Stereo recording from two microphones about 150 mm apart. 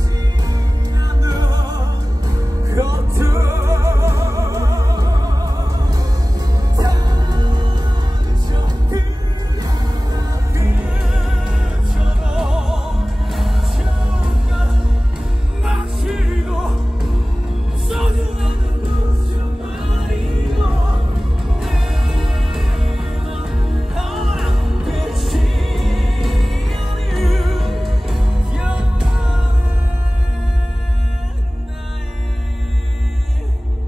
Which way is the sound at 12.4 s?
5° right (ahead or behind).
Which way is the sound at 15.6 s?
Centre (ahead or behind).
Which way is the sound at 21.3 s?
Centre (ahead or behind).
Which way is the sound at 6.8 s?
30° right (ahead or behind).